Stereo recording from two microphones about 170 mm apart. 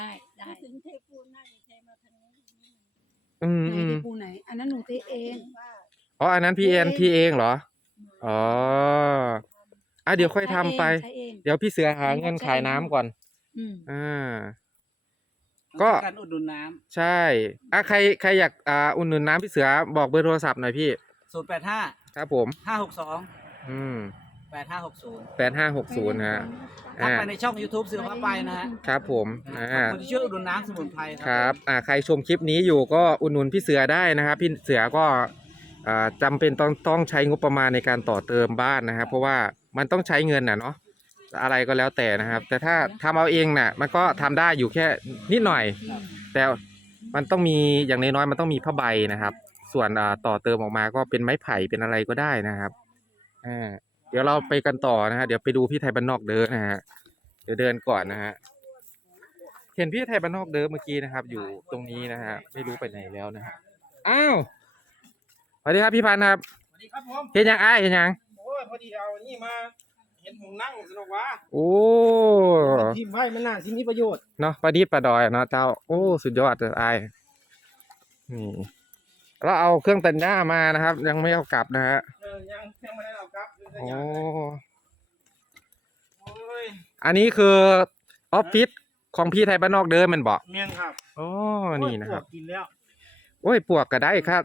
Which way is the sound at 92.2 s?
5° right (ahead or behind).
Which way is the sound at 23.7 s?
Centre (ahead or behind).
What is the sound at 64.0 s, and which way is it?
Speech, 45° left (ahead or behind).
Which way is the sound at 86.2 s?
Centre (ahead or behind).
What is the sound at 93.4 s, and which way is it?
Speech, 10° left (ahead or behind).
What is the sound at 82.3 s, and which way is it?
Speech, centre (ahead or behind).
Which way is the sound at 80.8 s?
15° left (ahead or behind).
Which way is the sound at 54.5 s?
5° left (ahead or behind).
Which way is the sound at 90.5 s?
10° right (ahead or behind).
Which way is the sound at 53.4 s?
20° right (ahead or behind).